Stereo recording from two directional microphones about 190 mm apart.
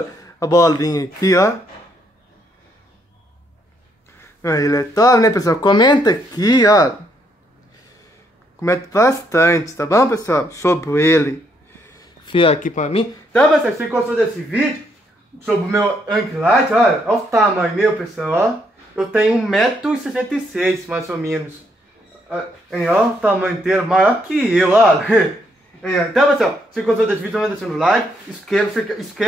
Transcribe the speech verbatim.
a bolinha aqui, ó. Ele é top, né, pessoal? Comenta aqui, ó. Comenta bastante, tá bom, pessoal? Sobre ele. Fia aqui pra mim. Então, pessoal, se você gostou desse vídeo sobre o meu Anglite, olha, olha o tamanho meu, pessoal, ó. Eu tenho um metro e sessenta e seis, mais ou menos. Olha o tamanho inteiro, maior que eu, olha. Então, pessoal, se você gostou desse vídeo, não vai deixando o like. Inscreva-se.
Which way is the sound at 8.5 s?
15° left (ahead or behind).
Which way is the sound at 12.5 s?
40° left (ahead or behind).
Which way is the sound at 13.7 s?
5° right (ahead or behind).